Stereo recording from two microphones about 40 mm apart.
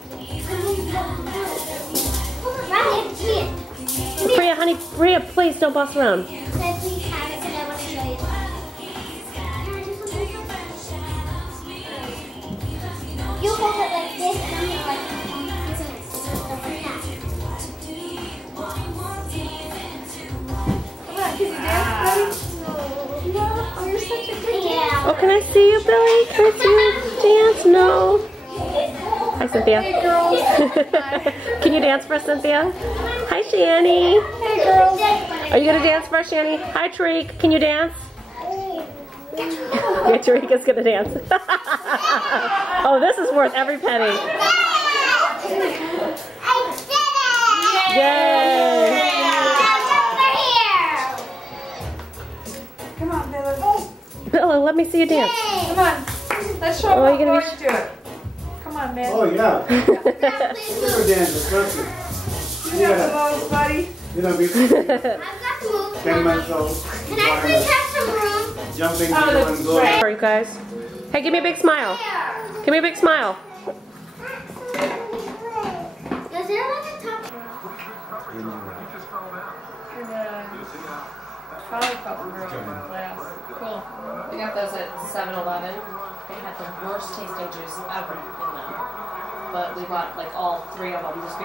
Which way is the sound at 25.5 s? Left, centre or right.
Left.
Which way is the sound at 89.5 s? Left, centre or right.
Centre.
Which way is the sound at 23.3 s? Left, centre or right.
Centre.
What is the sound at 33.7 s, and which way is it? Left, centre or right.
A woman's voice, centre.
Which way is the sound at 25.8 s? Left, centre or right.
Centre.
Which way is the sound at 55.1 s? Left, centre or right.
Centre.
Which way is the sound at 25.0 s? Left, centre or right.
Centre.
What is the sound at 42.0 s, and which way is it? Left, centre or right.
Speech, centre.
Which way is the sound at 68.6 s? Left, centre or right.
Centre.